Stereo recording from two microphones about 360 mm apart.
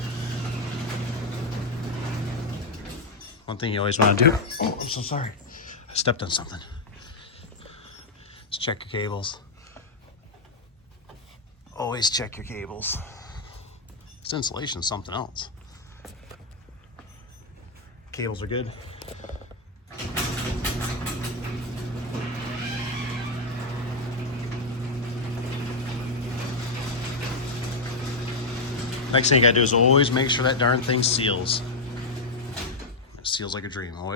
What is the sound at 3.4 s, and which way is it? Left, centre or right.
Speech, centre.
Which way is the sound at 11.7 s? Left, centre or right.
Centre.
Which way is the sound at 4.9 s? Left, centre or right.
Centre.